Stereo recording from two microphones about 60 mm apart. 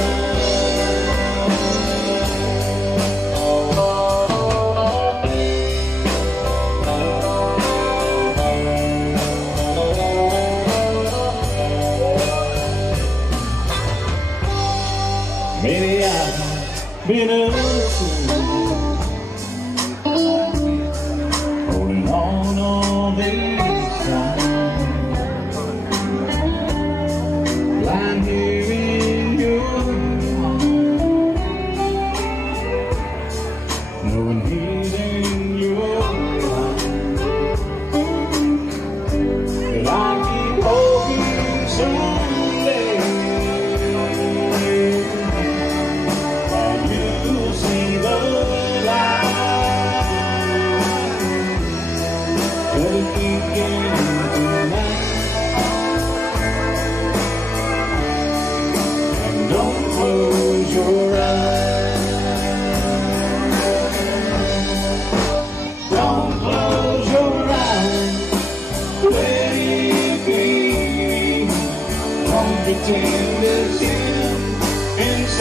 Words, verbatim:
Maybe I've been a fool, holding on all this time, lying here in your arms, knowing he's in your life, that I keep hoping someday don't close your eyes. Don't close your eyes. Let it be. Don't pretend it's him inside.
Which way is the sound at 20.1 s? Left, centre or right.
Right.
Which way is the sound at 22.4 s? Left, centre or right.
Right.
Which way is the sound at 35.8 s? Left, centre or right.
Centre.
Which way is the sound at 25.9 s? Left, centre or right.
Right.